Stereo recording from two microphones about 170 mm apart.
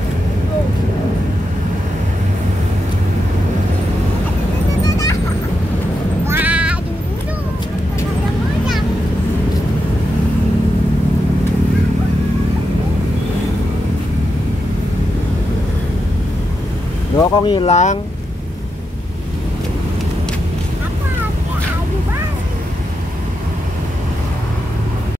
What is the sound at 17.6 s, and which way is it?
Speech, 45° left (ahead or behind).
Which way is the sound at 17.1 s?
25° left (ahead or behind).